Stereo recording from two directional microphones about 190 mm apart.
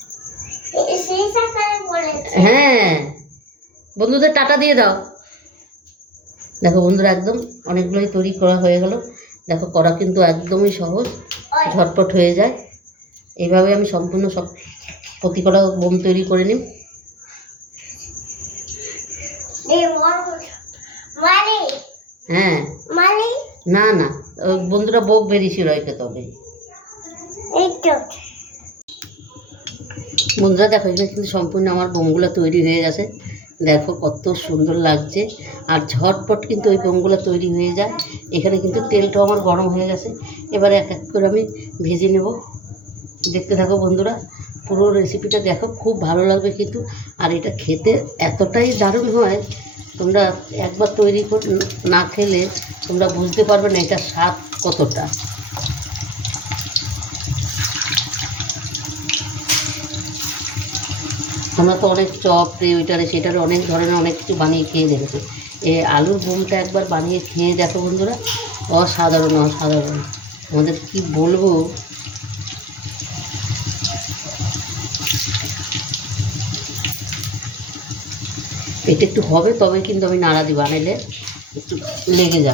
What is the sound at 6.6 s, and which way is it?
Speech, 50° right (ahead or behind).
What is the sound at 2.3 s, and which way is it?
Speech, 50° right (ahead or behind).